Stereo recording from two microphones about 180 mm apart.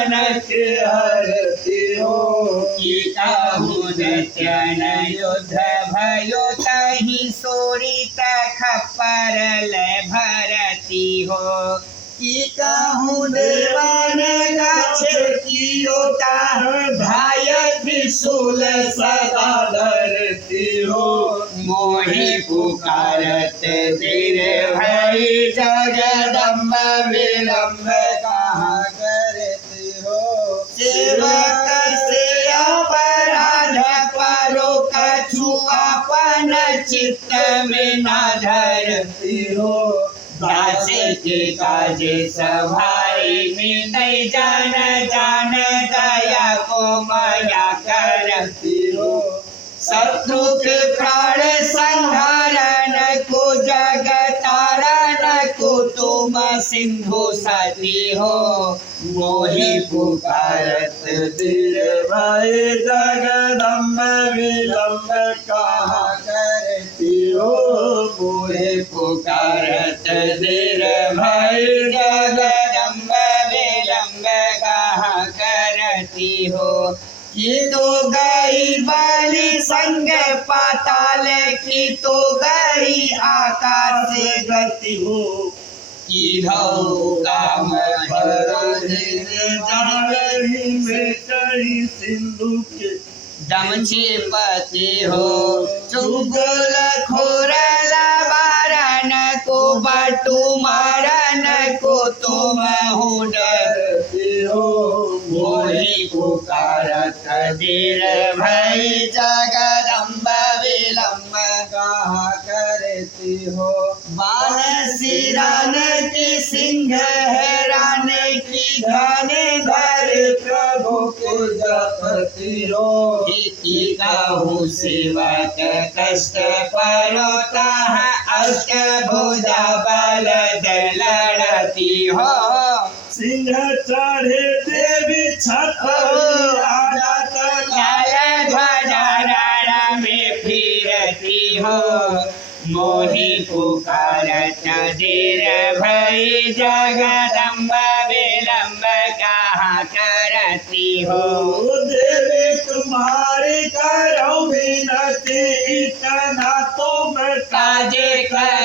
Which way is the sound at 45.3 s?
15° left (ahead or behind).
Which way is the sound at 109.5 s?
25° left (ahead or behind).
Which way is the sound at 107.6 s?
25° left (ahead or behind).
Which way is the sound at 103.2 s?
20° left (ahead or behind).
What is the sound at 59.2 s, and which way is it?
Speech, 20° left (ahead or behind).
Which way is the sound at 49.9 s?
20° left (ahead or behind).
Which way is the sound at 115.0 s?
20° left (ahead or behind).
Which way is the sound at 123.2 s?
15° left (ahead or behind).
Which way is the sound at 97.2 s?
20° left (ahead or behind).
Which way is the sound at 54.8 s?
25° left (ahead or behind).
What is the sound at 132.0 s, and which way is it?
Music, 20° left (ahead or behind).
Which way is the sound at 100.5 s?
30° left (ahead or behind).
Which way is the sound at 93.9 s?
20° left (ahead or behind).